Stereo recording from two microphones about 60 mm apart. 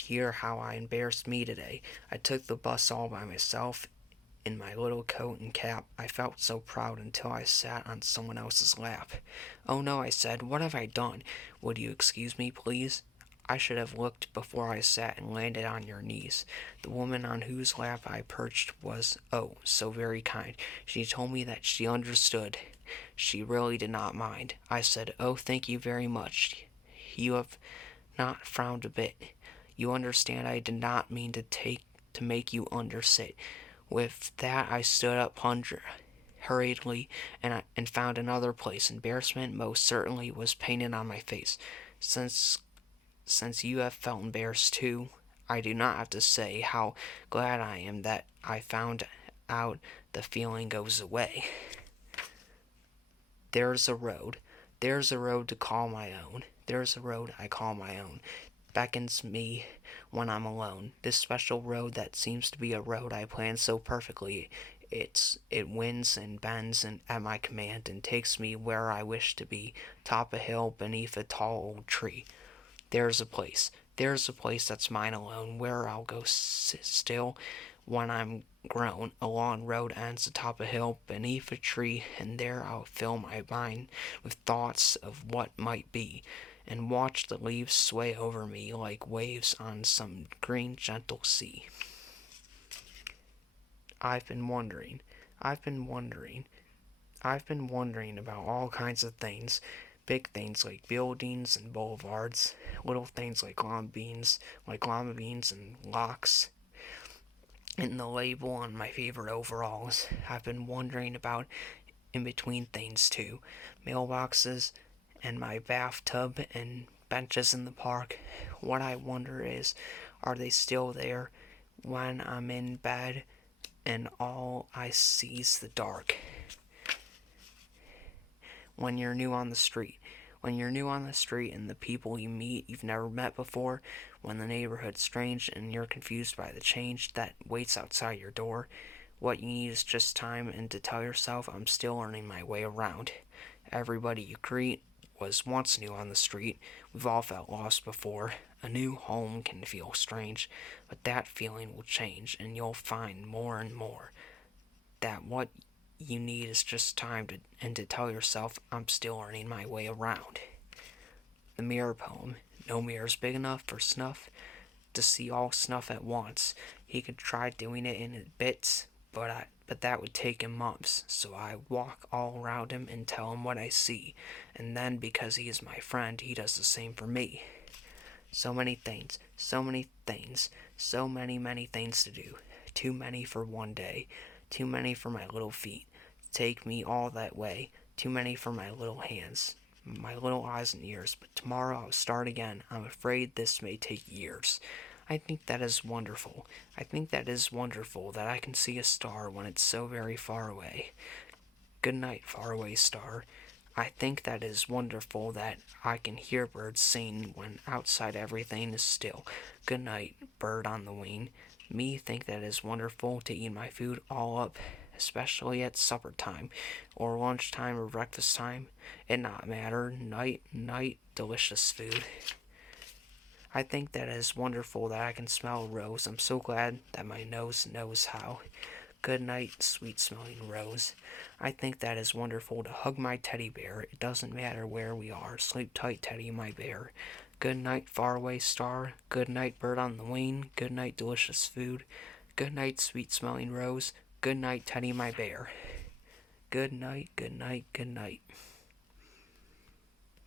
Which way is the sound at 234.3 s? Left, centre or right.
Right.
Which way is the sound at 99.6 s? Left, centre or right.
Right.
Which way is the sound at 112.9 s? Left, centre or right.
Right.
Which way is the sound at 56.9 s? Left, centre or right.
Right.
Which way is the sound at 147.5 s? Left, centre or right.
Right.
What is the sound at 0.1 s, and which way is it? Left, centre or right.
Speech, right.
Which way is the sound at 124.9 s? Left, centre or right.
Right.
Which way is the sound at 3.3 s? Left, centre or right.
Right.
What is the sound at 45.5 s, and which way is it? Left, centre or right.
Speech, centre.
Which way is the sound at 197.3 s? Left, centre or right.
Right.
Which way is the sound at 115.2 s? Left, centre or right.
Right.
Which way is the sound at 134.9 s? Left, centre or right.
Right.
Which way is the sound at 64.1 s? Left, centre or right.
Right.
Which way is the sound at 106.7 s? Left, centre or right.
Right.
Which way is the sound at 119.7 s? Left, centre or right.
Right.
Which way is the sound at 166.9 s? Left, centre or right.
Right.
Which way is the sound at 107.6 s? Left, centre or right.
Right.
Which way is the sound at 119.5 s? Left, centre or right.
Right.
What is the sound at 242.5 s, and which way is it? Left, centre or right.
Speech, centre.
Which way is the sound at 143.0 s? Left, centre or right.
Centre.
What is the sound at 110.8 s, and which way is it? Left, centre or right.
Speech, right.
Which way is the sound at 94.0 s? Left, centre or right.
Right.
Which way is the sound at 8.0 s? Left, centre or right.
Right.